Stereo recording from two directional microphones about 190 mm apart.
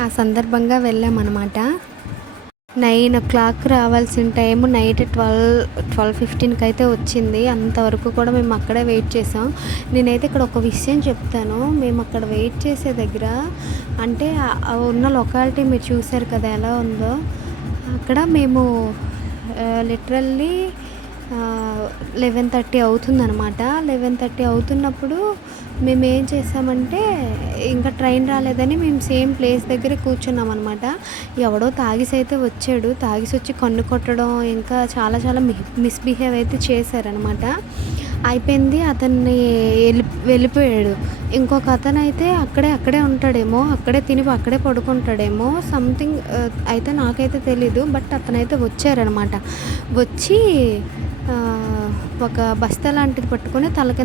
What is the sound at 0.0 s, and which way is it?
Speech, 45° right (ahead or behind).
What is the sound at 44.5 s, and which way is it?
Speech, 55° right (ahead or behind).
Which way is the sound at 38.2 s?
45° right (ahead or behind).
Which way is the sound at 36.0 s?
45° right (ahead or behind).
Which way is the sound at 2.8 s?
50° right (ahead or behind).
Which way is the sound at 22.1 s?
40° right (ahead or behind).